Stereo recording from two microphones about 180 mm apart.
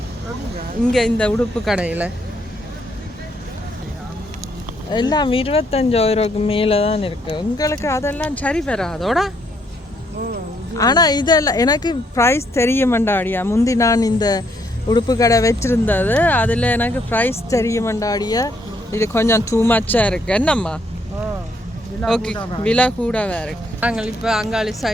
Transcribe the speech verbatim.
இங்கே இந்த உடுப்பு கடையில் எல்லாம் இருபத்தஞ்சாயிரூவாய்க்கு மேலே தான் இருக்குது. உங்களுக்கு அதெல்லாம் சரி வராதோட. ஆனால் இதெல்லாம் எனக்கு ப்ரைஸ் தெரிய மாட்டாடியா. முந்தி நான் இந்த உடுப்பு கடை வச்சுருந்தது, அதில் எனக்கு ப்ரைஸ் தெரிய மாட்டாடியா. இது கொஞ்சம் டூ மச்சாக இருக்குது என்னம்மா. ஓகே, விலை கூடவே இருக்குது. நாங்கள் இப்போ அங்காளி சைடு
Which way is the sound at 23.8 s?
5° right (ahead or behind).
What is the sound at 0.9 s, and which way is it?
Speech, 5° left (ahead or behind).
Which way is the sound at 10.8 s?
20° left (ahead or behind).